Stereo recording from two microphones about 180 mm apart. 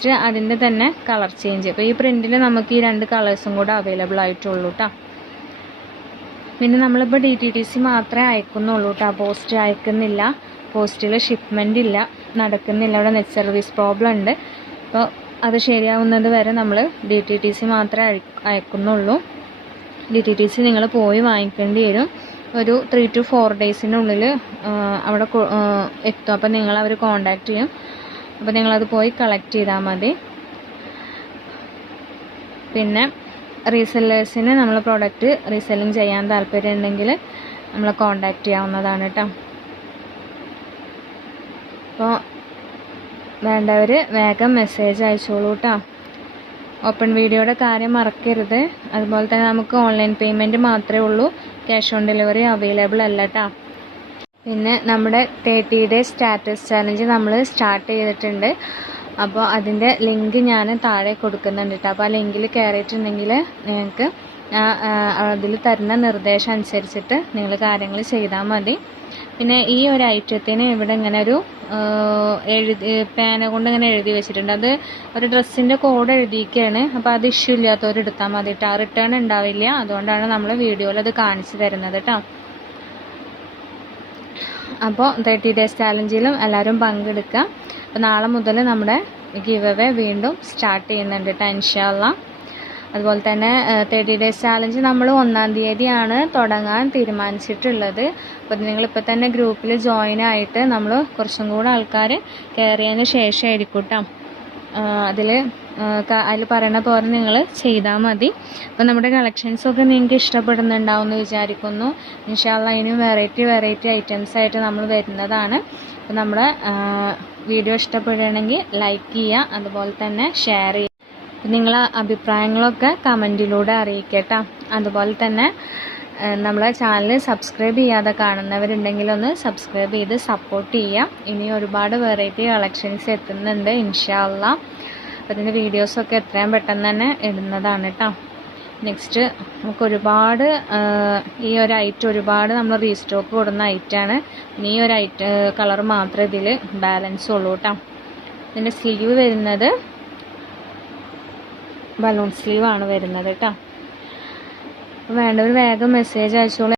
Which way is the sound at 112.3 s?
20° right (ahead or behind).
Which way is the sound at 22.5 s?
25° right (ahead or behind).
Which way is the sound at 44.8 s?
25° right (ahead or behind).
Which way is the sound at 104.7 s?
25° right (ahead or behind).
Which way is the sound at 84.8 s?
20° right (ahead or behind).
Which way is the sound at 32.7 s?
20° right (ahead or behind).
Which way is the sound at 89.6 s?
20° right (ahead or behind).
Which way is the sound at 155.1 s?
20° right (ahead or behind).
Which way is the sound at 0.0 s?
25° right (ahead or behind).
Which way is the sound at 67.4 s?
25° right (ahead or behind).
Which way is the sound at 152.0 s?
25° right (ahead or behind).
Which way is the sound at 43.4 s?
20° right (ahead or behind).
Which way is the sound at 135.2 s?
20° right (ahead or behind).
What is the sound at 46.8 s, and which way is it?
A woman's voice, 20° right (ahead or behind).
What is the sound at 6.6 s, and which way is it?
A woman's voice, 25° right (ahead or behind).